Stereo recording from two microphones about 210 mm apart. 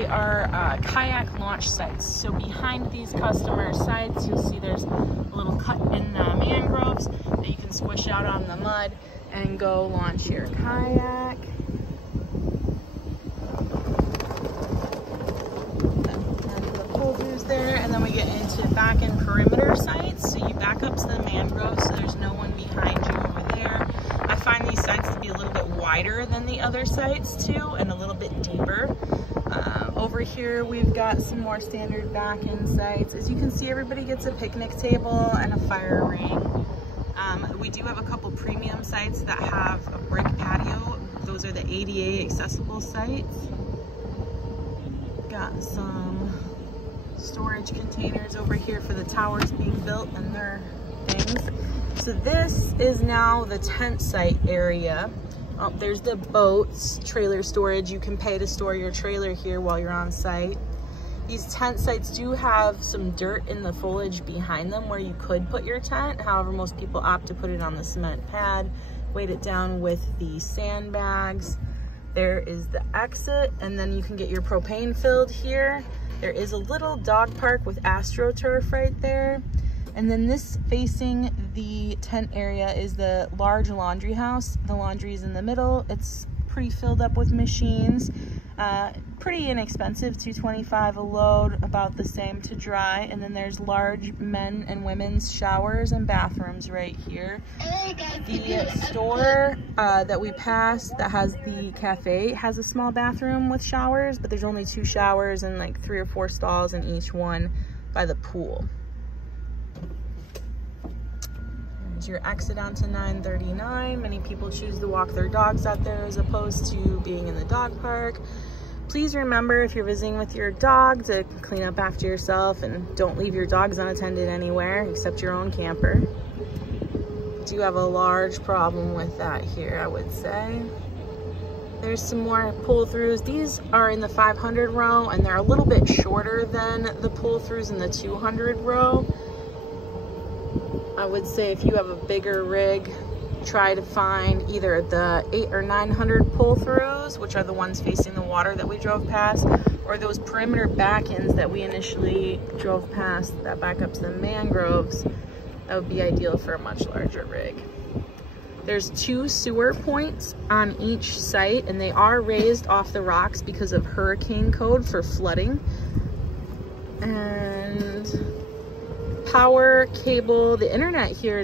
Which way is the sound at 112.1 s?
15° left (ahead or behind).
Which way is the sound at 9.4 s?
Centre (ahead or behind).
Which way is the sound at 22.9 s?
Centre (ahead or behind).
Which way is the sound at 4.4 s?
20° left (ahead or behind).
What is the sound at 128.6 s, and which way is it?
Speech, 15° left (ahead or behind).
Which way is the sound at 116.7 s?
15° left (ahead or behind).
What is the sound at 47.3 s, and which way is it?
Speech, 10° left (ahead or behind).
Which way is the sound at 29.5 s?
15° left (ahead or behind).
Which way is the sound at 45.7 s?
15° left (ahead or behind).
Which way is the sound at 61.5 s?
15° left (ahead or behind).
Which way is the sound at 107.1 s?
15° left (ahead or behind).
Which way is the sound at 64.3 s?
25° left (ahead or behind).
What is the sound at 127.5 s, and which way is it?
Speech, 15° left (ahead or behind).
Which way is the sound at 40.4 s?
15° left (ahead or behind).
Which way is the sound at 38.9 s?
15° left (ahead or behind).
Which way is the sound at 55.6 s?
25° left (ahead or behind).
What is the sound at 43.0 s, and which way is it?
Speech, 15° left (ahead or behind).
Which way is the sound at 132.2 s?
20° left (ahead or behind).